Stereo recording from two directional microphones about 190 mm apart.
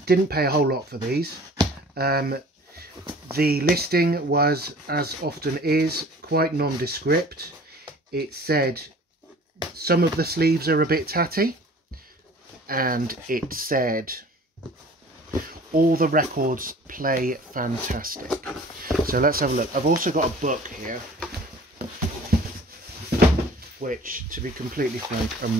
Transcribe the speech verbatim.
Didn't pay a whole lot for these. Um, the listing was, as often is, quite nondescript. It said some of the sleeves are a bit tatty, and it said all the records play fantastic. So let's have a look. I've also got a book here, which, to be completely frank, I'm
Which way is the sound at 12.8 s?
50° right (ahead or behind).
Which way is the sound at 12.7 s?
50° right (ahead or behind).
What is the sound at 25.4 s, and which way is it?
Speech, 65° right (ahead or behind).